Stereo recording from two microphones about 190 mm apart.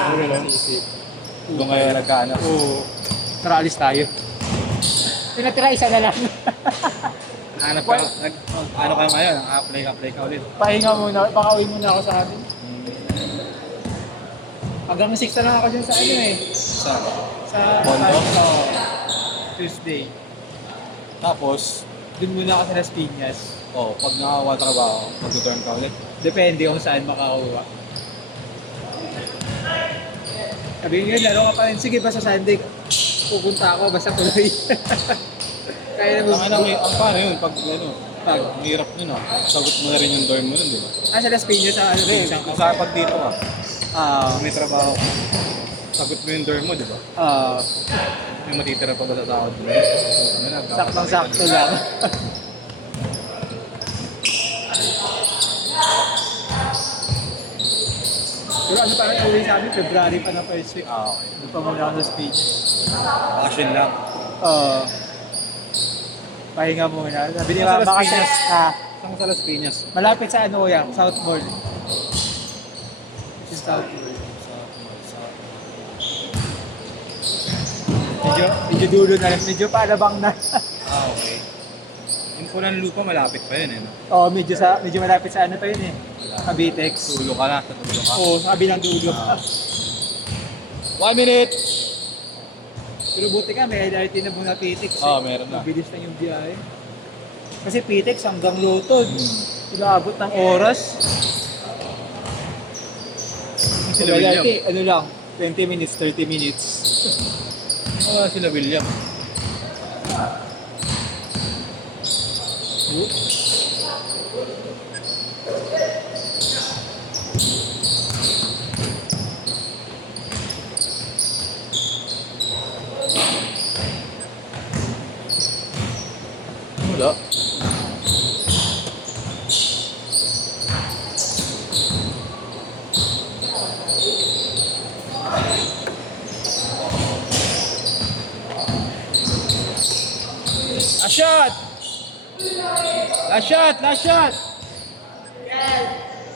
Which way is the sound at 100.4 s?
Centre (ahead or behind).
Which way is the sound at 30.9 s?
60° left (ahead or behind).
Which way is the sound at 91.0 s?
30° left (ahead or behind).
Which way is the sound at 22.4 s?
55° left (ahead or behind).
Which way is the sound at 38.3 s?
60° left (ahead or behind).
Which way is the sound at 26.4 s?
55° left (ahead or behind).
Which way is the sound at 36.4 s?
35° left (ahead or behind).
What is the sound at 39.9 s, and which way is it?
Speech, 35° left (ahead or behind).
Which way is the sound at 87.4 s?
10° right (ahead or behind).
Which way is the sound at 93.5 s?
60° left (ahead or behind).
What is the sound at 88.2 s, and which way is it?
Speech, 40° left (ahead or behind).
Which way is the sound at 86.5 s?
10° left (ahead or behind).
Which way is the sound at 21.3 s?
35° left (ahead or behind).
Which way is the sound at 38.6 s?
35° left (ahead or behind).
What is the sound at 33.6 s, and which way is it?
Speech, 60° left (ahead or behind).